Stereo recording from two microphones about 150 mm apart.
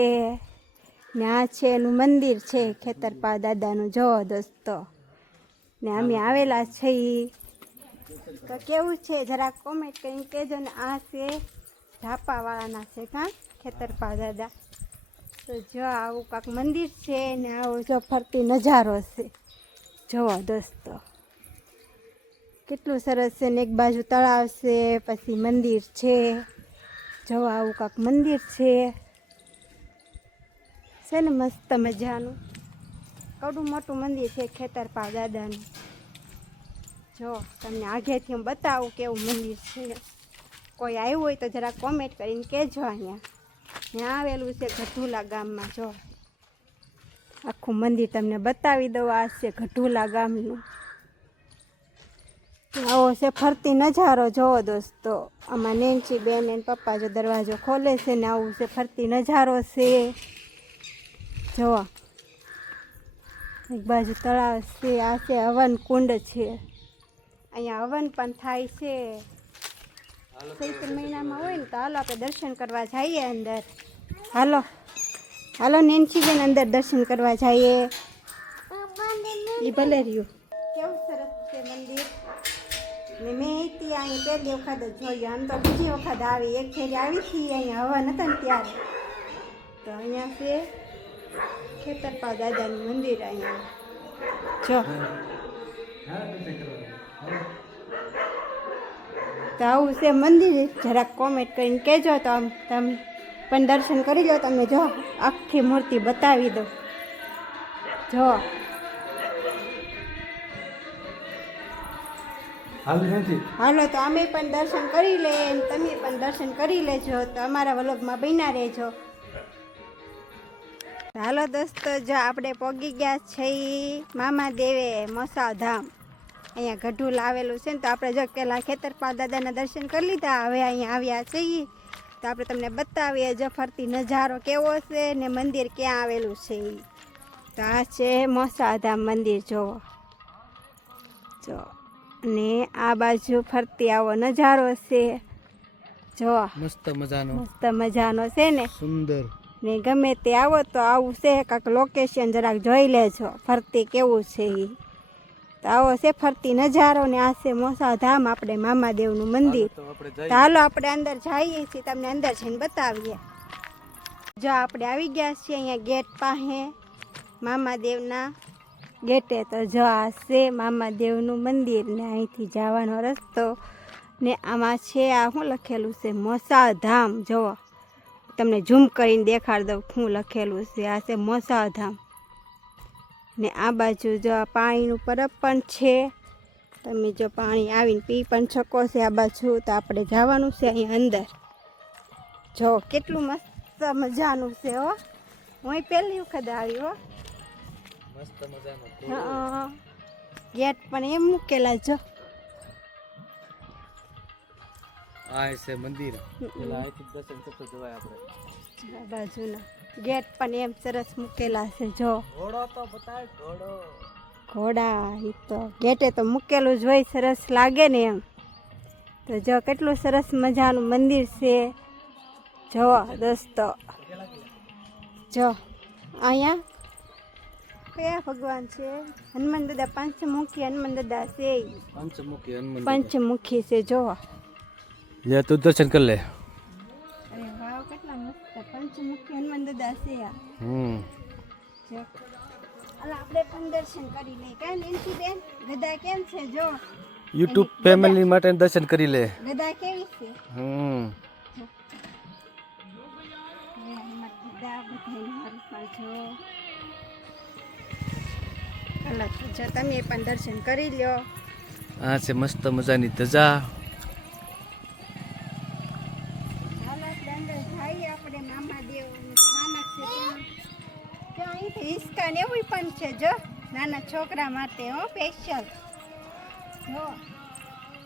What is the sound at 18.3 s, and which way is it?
A woman's voice, 25° right (ahead or behind).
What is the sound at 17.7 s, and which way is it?
Speech, 30° right (ahead or behind).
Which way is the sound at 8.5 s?
25° right (ahead or behind).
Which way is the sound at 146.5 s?
85° left.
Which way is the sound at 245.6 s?
90° left.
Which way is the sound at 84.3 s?
15° right (ahead or behind).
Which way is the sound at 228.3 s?
20° right (ahead or behind).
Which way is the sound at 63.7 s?
15° right (ahead or behind).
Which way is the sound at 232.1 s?
90° right.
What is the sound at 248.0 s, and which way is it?
A man's voice, 15° left (ahead or behind).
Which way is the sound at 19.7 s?
10° right (ahead or behind).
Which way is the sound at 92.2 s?
10° right (ahead or behind).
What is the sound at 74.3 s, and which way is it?
A child's voice, 15° right (ahead or behind).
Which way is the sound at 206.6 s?
30° right (ahead or behind).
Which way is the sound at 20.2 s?
Centre (ahead or behind).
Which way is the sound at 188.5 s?
25° right (ahead or behind).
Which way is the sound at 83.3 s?
15° right (ahead or behind).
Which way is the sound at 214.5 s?
40° right (ahead or behind).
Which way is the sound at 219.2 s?
15° right (ahead or behind).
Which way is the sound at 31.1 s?
20° right (ahead or behind).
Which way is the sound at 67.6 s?
10° right (ahead or behind).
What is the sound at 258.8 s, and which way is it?
Music, 90° left.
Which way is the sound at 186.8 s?
35° right (ahead or behind).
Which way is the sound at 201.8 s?
25° left (ahead or behind).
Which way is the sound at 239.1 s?
80° left.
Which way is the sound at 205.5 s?
90° right.